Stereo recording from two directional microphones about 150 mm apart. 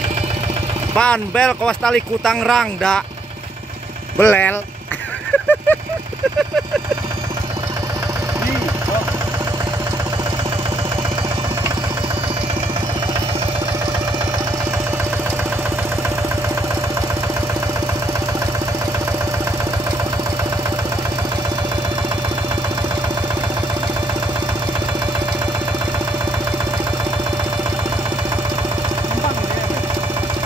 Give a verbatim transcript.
Panbel kawas tali kutang rang dak belel.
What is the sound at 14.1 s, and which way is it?
Engine, 25° right (ahead or behind).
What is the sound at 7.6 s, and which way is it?
Engine, 25° right (ahead or behind).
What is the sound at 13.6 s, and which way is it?
Engine, 15° right (ahead or behind).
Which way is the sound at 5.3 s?
10° left (ahead or behind).